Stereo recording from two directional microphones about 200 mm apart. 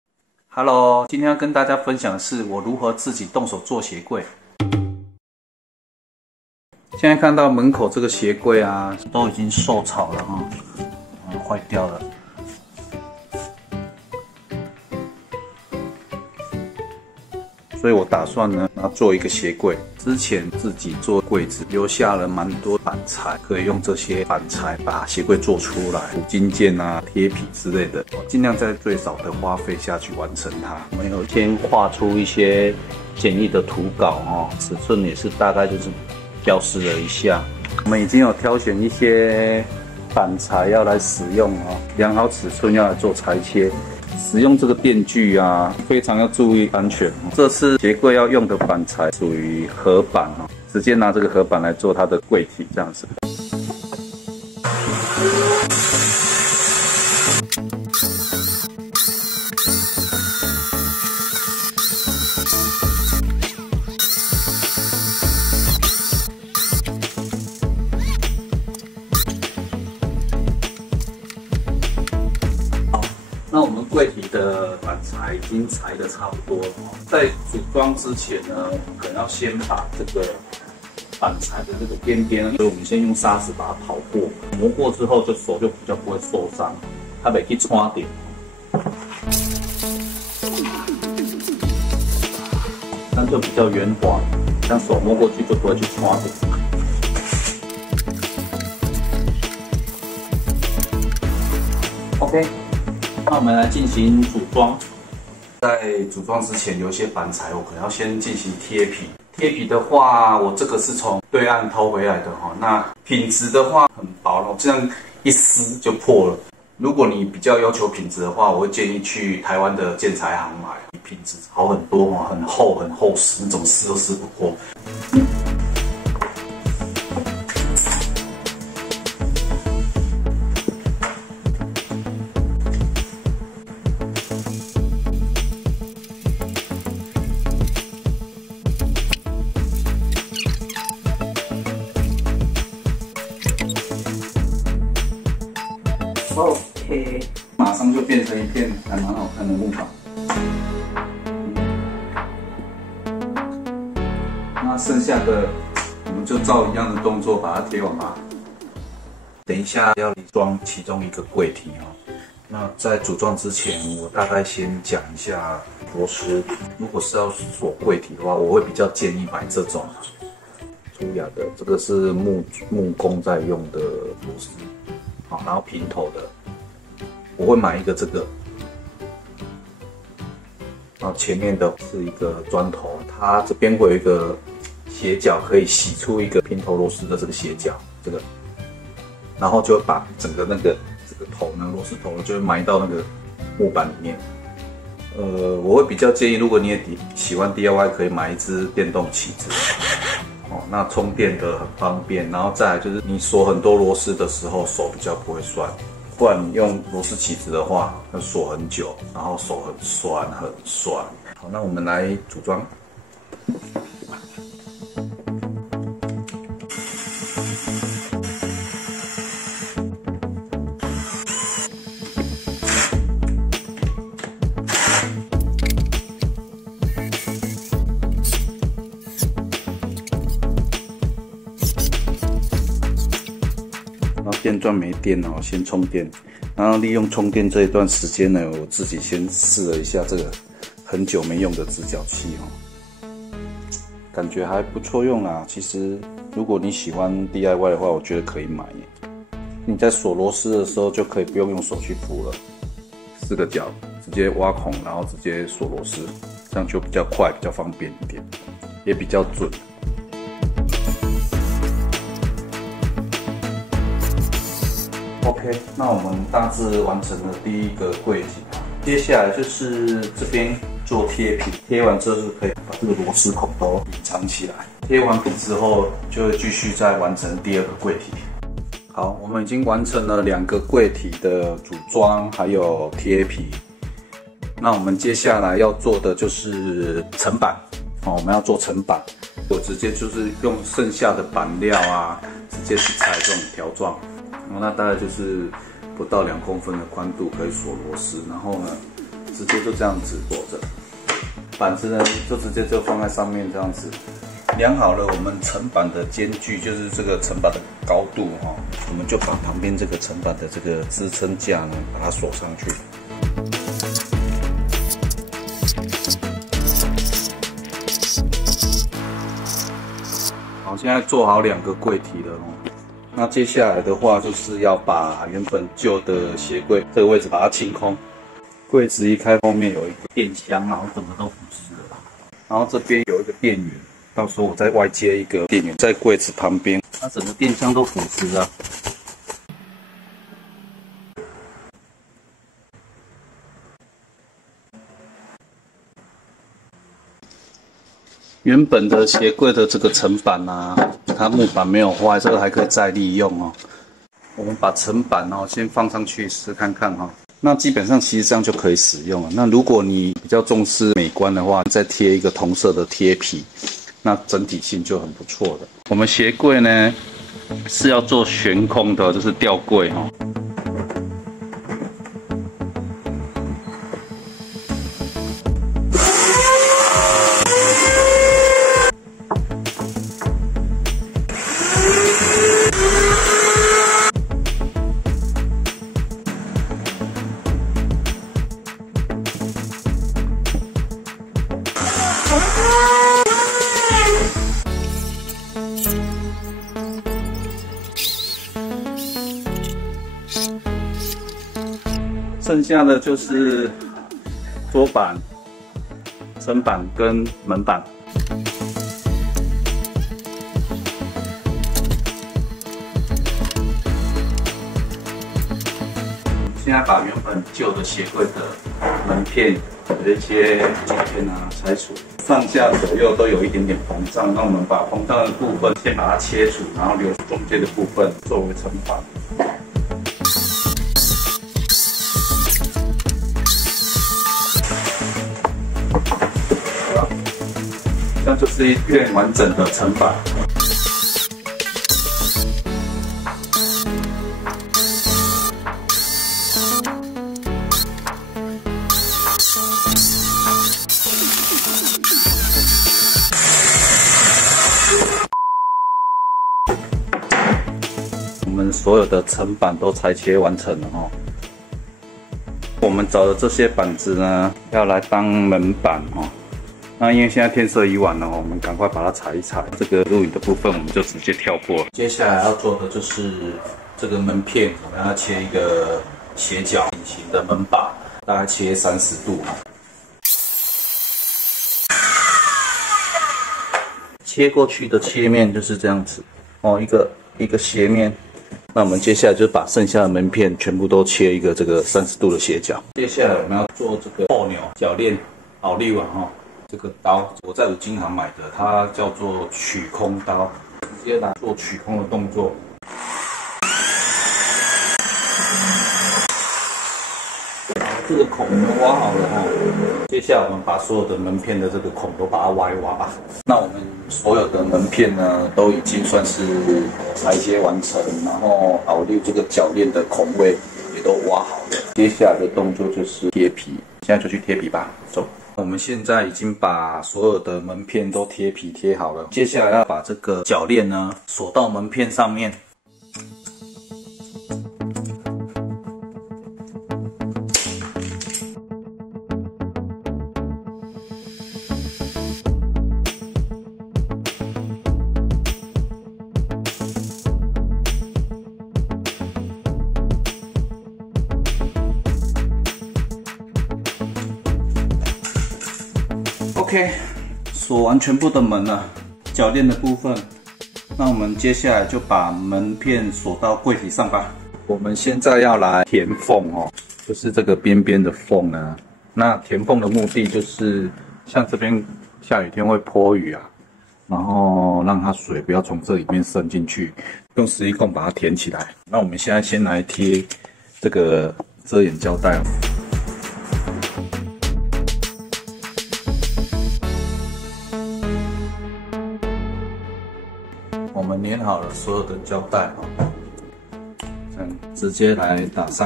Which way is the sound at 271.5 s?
Centre (ahead or behind).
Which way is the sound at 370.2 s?
Centre (ahead or behind).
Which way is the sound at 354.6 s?
5° right (ahead or behind).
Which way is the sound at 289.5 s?
Centre (ahead or behind).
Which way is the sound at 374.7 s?
Centre (ahead or behind).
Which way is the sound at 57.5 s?
Centre (ahead or behind).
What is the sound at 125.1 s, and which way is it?
Music, centre (ahead or behind).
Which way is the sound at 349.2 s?
15° right (ahead or behind).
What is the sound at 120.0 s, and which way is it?
Speech, centre (ahead or behind).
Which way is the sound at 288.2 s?
25° left (ahead or behind).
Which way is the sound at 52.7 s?
5° left (ahead or behind).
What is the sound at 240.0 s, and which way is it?
Speech, centre (ahead or behind).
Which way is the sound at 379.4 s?
Centre (ahead or behind).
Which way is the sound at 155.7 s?
Centre (ahead or behind).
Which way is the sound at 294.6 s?
10° left (ahead or behind).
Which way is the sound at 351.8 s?
Centre (ahead or behind).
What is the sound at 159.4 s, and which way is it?
Speech, centre (ahead or behind).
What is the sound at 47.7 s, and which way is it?
Speech, 5° left (ahead or behind).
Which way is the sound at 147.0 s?
Centre (ahead or behind).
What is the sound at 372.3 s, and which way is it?
Music, centre (ahead or behind).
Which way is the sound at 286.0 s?
Centre (ahead or behind).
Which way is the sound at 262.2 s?
Centre (ahead or behind).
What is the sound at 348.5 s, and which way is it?
Speech, centre (ahead or behind).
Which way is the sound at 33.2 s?
10° right (ahead or behind).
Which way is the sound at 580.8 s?
5° right (ahead or behind).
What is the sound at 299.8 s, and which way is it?
Speech, 5° left (ahead or behind).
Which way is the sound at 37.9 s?
15° left (ahead or behind).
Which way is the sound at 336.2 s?
10° right (ahead or behind).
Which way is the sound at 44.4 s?
25° left (ahead or behind).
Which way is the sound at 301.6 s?
10° left (ahead or behind).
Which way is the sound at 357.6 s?
15° right (ahead or behind).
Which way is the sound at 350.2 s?
5° right (ahead or behind).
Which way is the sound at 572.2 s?
5° left (ahead or behind).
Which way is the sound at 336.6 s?
5° left (ahead or behind).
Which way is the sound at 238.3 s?
Centre (ahead or behind).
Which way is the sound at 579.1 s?
Centre (ahead or behind).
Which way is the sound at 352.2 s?
15° right (ahead or behind).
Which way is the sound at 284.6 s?
Centre (ahead or behind).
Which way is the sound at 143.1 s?
Centre (ahead or behind).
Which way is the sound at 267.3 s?
Centre (ahead or behind).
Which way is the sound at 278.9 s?
Centre (ahead or behind).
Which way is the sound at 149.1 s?
Centre (ahead or behind).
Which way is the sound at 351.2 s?
15° right (ahead or behind).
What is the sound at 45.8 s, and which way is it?
Speech, 30° left (ahead or behind).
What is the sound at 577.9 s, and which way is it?
Speech, 30° left (ahead or behind).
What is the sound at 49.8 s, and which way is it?
Speech, centre (ahead or behind).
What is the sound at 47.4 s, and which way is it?
Speech, 10° left (ahead or behind).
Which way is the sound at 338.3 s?
5° right (ahead or behind).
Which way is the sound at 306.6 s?
45° right (ahead or behind).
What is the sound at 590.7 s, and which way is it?
Music, centre (ahead or behind).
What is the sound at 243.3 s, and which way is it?
Music, centre (ahead or behind).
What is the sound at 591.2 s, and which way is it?
Speech, 15° right (ahead or behind).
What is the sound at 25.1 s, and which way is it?
Speech, centre (ahead or behind).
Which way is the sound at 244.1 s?
5° right (ahead or behind).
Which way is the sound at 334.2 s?
Centre (ahead or behind).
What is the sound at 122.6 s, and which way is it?
Speech, centre (ahead or behind).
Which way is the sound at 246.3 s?
5° right (ahead or behind).